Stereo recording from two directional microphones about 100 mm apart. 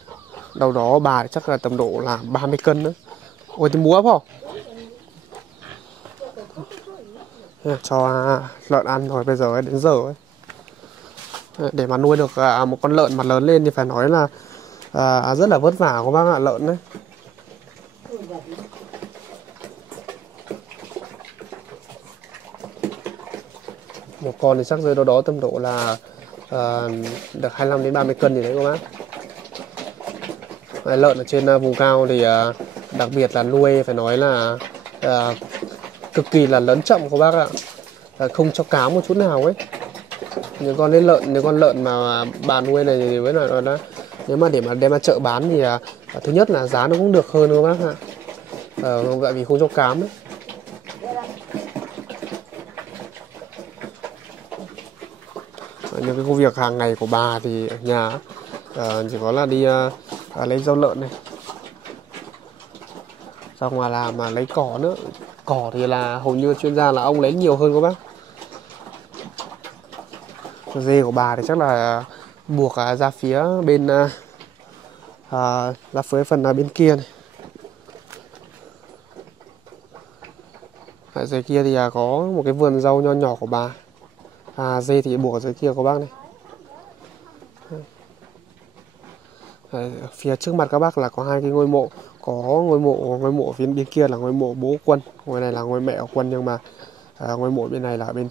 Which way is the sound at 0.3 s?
15° left (ahead or behind).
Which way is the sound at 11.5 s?
5° left (ahead or behind).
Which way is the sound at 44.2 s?
45° left (ahead or behind).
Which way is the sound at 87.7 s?
35° left (ahead or behind).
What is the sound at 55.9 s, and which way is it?
Speech, 25° left (ahead or behind).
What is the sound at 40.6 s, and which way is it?
Speech, 35° left (ahead or behind).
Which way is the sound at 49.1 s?
30° left (ahead or behind).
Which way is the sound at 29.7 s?
15° right (ahead or behind).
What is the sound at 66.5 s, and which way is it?
Speech, 15° left (ahead or behind).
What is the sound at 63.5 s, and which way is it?
Speech, 65° left (ahead or behind).